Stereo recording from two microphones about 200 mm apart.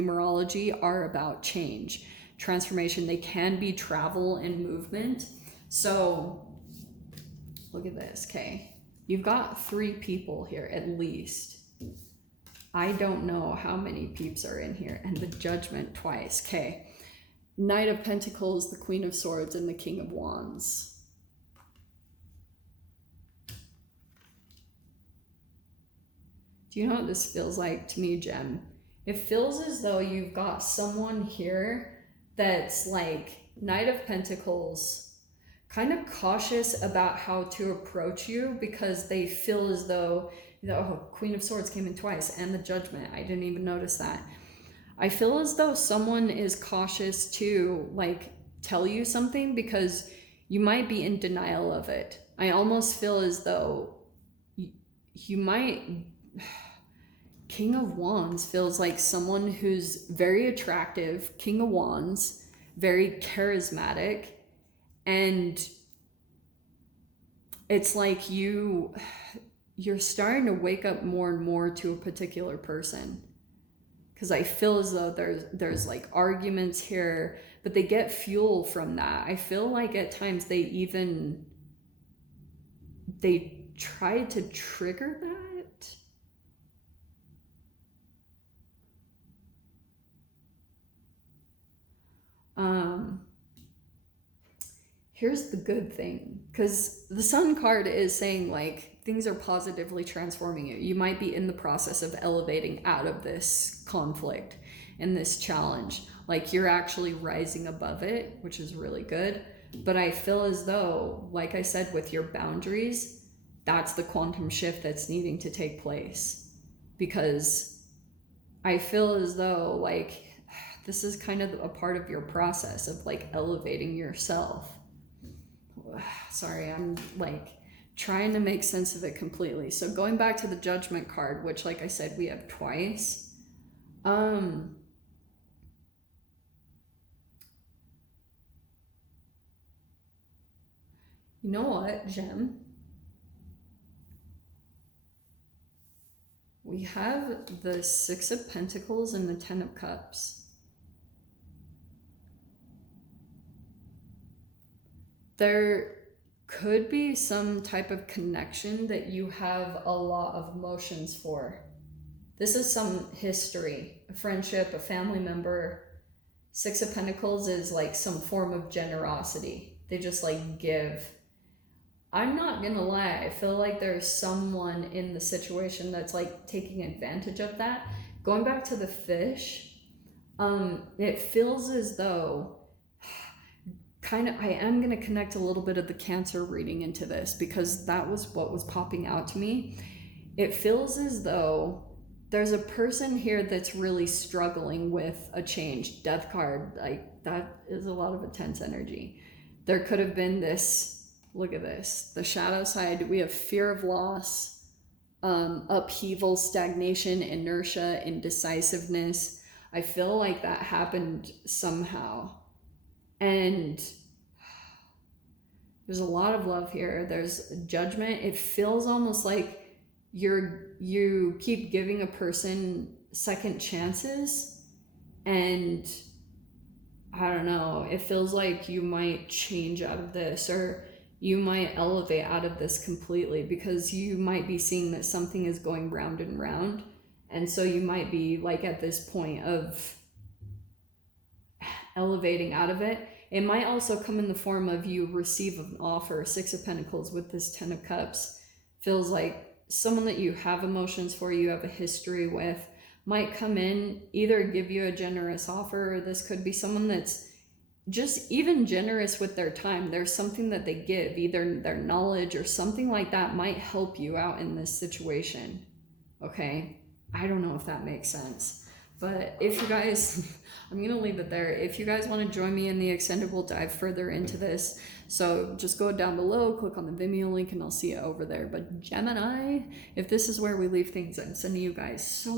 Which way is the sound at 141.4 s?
55° right (ahead or behind).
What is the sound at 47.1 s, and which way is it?
A woman's voice, 50° right (ahead or behind).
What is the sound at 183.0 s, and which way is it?
Gasp, 50° right (ahead or behind).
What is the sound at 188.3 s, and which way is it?
Speech, 50° right (ahead or behind).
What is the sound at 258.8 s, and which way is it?
A woman's voice, 45° right (ahead or behind).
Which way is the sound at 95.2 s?
50° right (ahead or behind).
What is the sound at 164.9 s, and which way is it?
Speech, 45° right (ahead or behind).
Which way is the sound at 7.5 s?
50° right (ahead or behind).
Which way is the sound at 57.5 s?
50° right (ahead or behind).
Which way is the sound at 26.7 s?
50° right (ahead or behind).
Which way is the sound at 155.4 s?
50° right (ahead or behind).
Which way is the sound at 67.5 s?
55° right (ahead or behind).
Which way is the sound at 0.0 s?
50° right (ahead or behind).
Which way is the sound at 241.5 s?
45° right (ahead or behind).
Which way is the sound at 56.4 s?
50° right (ahead or behind).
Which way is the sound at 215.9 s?
50° right (ahead or behind).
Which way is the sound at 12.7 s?
50° right (ahead or behind).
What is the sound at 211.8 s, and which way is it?
Speech, 45° right (ahead or behind).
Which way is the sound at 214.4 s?
50° right (ahead or behind).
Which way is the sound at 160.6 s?
45° right (ahead or behind).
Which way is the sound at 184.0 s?
50° right (ahead or behind).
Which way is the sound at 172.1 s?
45° right (ahead or behind).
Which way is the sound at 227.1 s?
45° right (ahead or behind).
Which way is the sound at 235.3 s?
45° right (ahead or behind).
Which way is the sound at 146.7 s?
55° right (ahead or behind).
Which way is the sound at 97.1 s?
50° right (ahead or behind).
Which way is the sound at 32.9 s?
50° right (ahead or behind).